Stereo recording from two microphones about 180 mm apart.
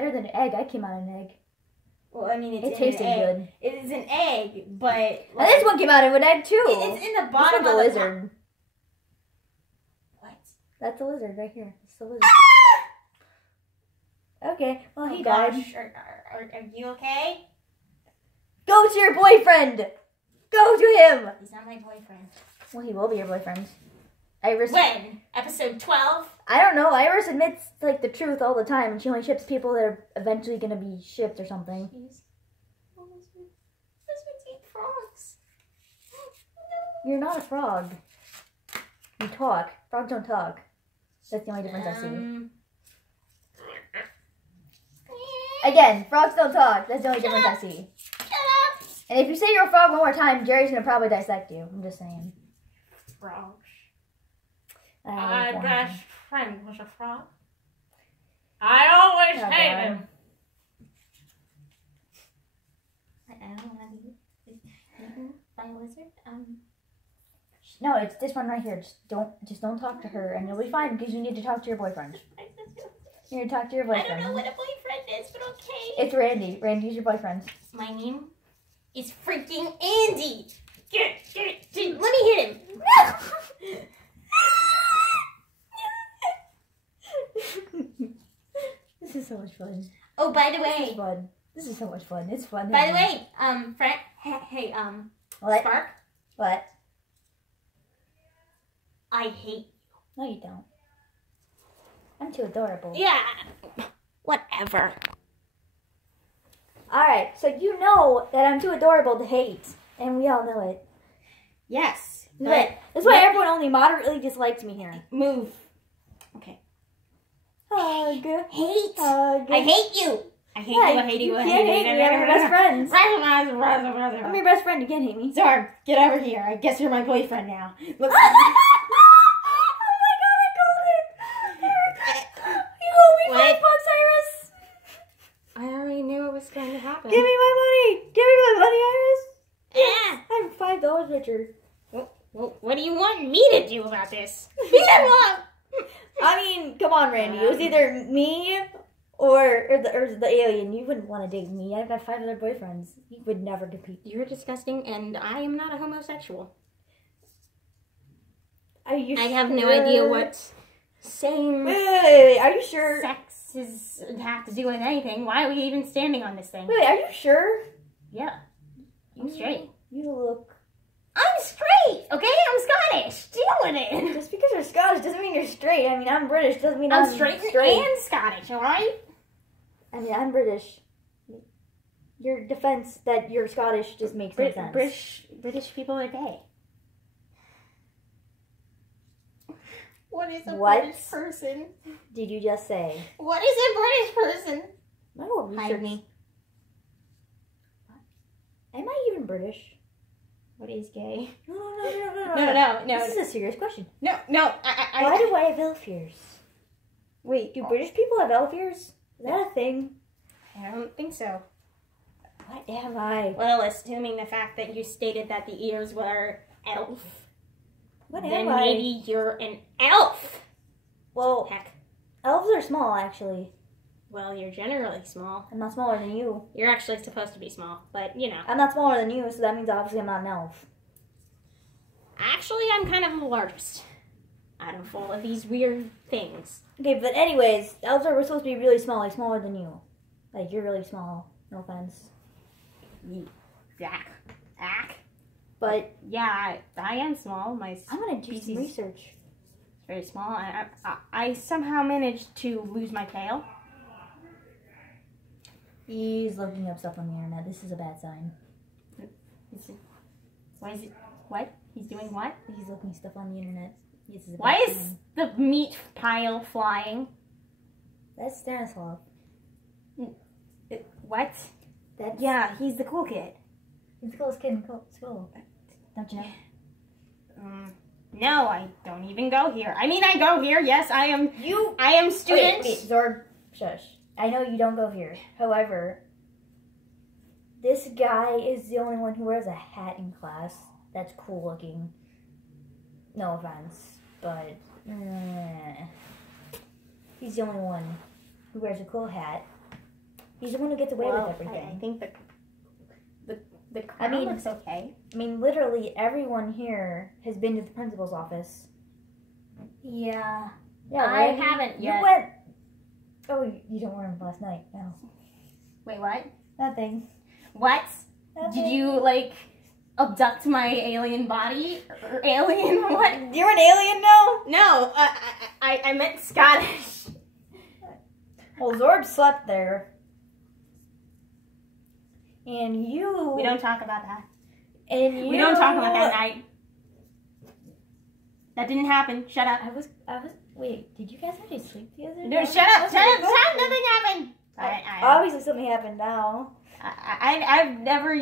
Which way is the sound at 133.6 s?
35° left (ahead or behind).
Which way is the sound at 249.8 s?
10° right (ahead or behind).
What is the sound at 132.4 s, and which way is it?
Whimper, 35° left (ahead or behind).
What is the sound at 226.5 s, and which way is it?
A woman's voice, 25° right (ahead or behind).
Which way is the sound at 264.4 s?
10° right (ahead or behind).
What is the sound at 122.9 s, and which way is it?
A woman's voice, 30° right (ahead or behind).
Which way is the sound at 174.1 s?
40° left (ahead or behind).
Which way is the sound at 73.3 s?
25° left (ahead or behind).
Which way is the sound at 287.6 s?
35° left (ahead or behind).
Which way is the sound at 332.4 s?
35° left (ahead or behind).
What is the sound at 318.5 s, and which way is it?
A woman's voice, 5° right (ahead or behind).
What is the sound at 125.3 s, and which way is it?
A woman's voice, 35° right (ahead or behind).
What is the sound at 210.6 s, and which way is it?
A woman's voice, 20° right (ahead or behind).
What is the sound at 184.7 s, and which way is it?
Speech, 20° right (ahead or behind).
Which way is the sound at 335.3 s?
10° right (ahead or behind).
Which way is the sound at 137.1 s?
40° left (ahead or behind).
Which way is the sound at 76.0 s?
25° left (ahead or behind).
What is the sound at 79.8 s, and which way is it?
A child's voice, 40° right (ahead or behind).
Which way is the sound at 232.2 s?
30° right (ahead or behind).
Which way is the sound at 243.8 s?
10° right (ahead or behind).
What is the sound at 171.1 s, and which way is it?
A woman's voice, 10° right (ahead or behind).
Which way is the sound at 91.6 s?
25° left (ahead or behind).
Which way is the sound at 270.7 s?
10° right (ahead or behind).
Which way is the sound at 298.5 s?
25° left (ahead or behind).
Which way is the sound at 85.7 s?
30° left (ahead or behind).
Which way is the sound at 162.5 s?
35° left (ahead or behind).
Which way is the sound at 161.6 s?
35° left (ahead or behind).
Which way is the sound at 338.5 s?
15° right (ahead or behind).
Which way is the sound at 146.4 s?
35° left (ahead or behind).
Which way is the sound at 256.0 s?
30° left (ahead or behind).